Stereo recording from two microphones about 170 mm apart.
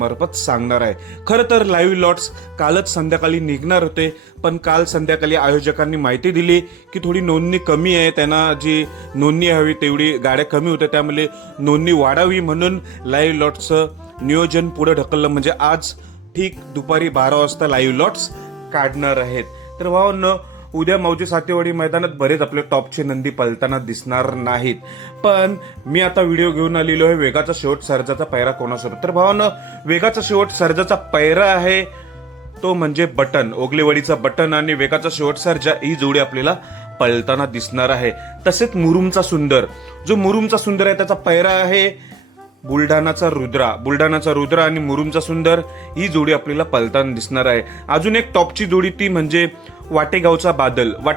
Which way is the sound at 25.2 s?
30° right (ahead or behind).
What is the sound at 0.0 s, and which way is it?
Speech, 55° right (ahead or behind).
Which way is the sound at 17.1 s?
60° right (ahead or behind).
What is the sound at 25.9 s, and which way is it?
Speech, 25° right (ahead or behind).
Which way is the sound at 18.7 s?
25° right (ahead or behind).